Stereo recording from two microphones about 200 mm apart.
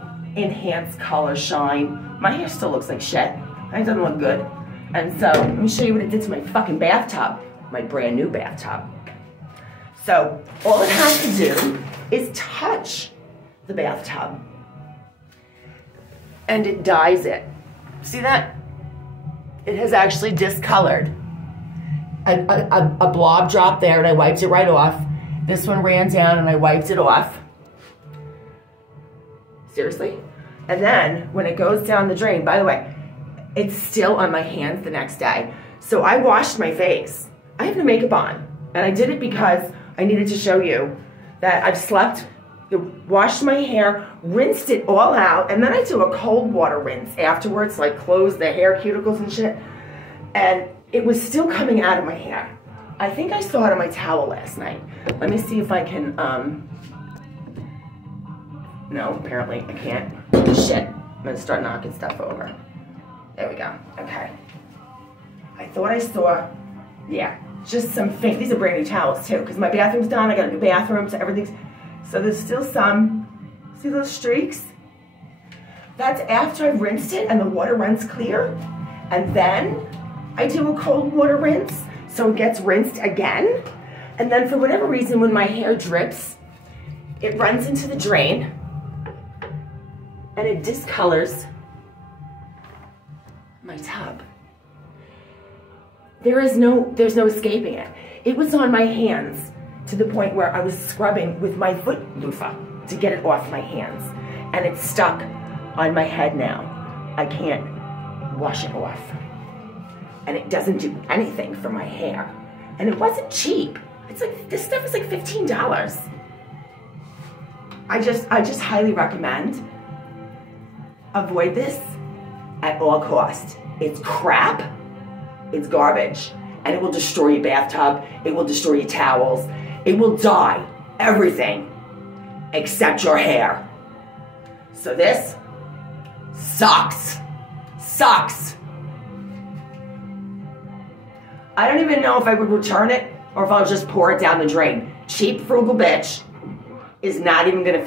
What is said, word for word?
enhance color shine. My hair still looks like shit. It doesn't look good. And so, let me show you what it did to my fucking bathtub. My brand new bathtub. So, all it has to do is touch the bathtub. And it dyes it. See that? It has actually discolored. A, a, a blob dropped there and I wiped it right off. This one ran down and I wiped it off. Seriously? And then, when it goes down the drain, by the way, it's still on my hands the next day. So I washed my face. I have no makeup on. And I did it because I needed to show you that I've slept, washed my hair, rinsed it all out, and then I do a cold water rinse afterwards, like close the hair cuticles and shit. And it was still coming out of my hair. I think I saw it on my towel last night. Let me see if I can, um, no, apparently I can't. Shit, I'm gonna start knocking stuff over. There we go, okay. I thought I saw, yeah, just some faint, these are brand new towels too, because my bathroom's done, I got a new bathroom, so everything's, so there's still some, see those streaks? That's after I've rinsed it and the water runs clear, and then I do a cold water rinse, so it gets rinsed again, and then for whatever reason, when my hair drips, it runs into the drain, and it discolors my tub. There is no, there's no escaping it. It was on my hands to the point where I was scrubbing with my foot loofah to get it off my hands. And it's stuck on my head now. I can't wash it off. And it doesn't do anything for my hair. And it wasn't cheap. It's like, this stuff is like fifteen dollars. I just, I just highly recommend avoid this at all costs. It's crap, it's garbage, and it will destroy your bathtub, it will destroy your towels, it will dye everything except your hair. So this sucks, sucks. I don't even know if I would return it or if I'll just pour it down the drain. Cheap, frugal bitch is not even gonna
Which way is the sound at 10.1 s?
5° left (ahead or behind).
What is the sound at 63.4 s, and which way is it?
Speech, centre (ahead or behind).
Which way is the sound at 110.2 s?
10° right (ahead or behind).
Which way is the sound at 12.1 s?
Centre (ahead or behind).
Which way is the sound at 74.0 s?
10° left (ahead or behind).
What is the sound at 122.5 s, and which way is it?
A woman's voice, centre (ahead or behind).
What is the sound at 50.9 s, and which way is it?
Speech, 5° left (ahead or behind).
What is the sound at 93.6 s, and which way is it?
A woman's voice, centre (ahead or behind).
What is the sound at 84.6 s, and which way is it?
A woman's voice, 15° left (ahead or behind).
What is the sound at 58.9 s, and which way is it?
Speech, centre (ahead or behind).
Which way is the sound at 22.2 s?
25° right (ahead or behind).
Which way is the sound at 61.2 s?
5° right (ahead or behind).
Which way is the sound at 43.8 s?
5° left (ahead or behind).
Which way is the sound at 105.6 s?
Centre (ahead or behind).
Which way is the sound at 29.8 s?
5° left (ahead or behind).